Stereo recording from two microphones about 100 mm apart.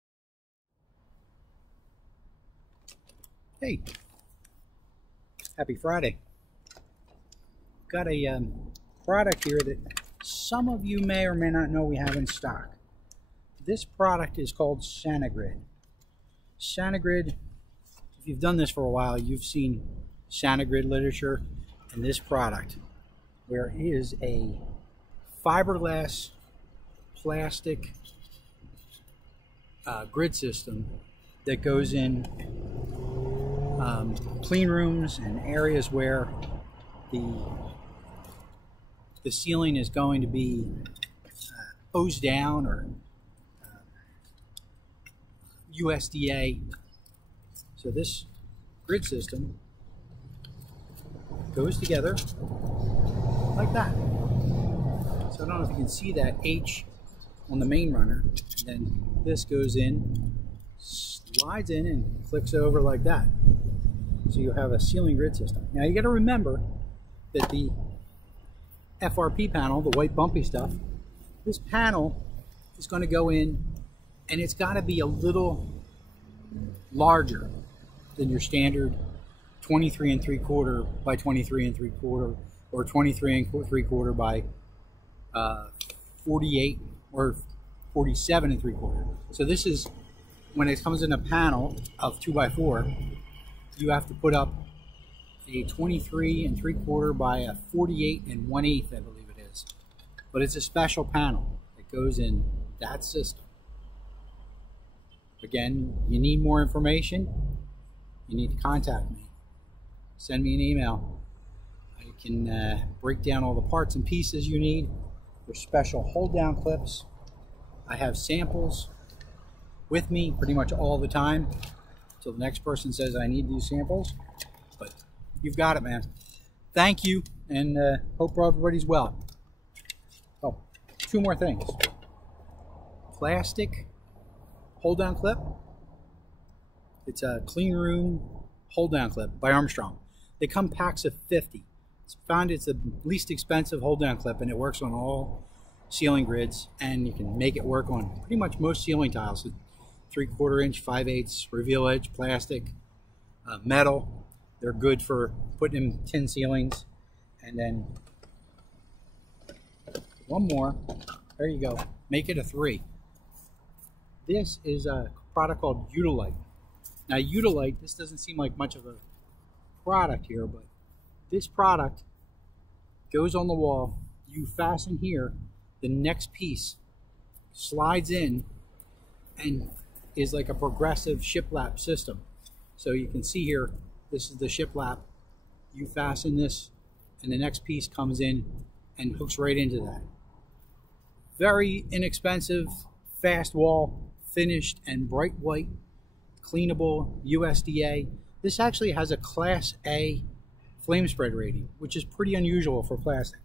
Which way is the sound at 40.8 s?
Centre (ahead or behind).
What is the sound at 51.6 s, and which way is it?
Speech, 5° right (ahead or behind).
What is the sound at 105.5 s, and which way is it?
Speech, 10° right (ahead or behind).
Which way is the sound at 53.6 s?
Centre (ahead or behind).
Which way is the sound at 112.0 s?
10° right (ahead or behind).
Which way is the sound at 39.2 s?
5° right (ahead or behind).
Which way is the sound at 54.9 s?
5° right (ahead or behind).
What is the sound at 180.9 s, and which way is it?
Speech, 10° right (ahead or behind).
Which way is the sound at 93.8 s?
10° right (ahead or behind).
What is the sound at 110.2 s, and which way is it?
Speech, 10° right (ahead or behind).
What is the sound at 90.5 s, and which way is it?
Speech, 5° right (ahead or behind).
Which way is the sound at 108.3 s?
5° right (ahead or behind).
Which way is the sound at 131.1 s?
Centre (ahead or behind).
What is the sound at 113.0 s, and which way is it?
Speech, 5° right (ahead or behind).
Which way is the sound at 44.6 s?
5° right (ahead or behind).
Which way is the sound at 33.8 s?
5° right (ahead or behind).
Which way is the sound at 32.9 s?
35° left (ahead or behind).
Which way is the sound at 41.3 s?
Centre (ahead or behind).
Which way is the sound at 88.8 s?
25° right (ahead or behind).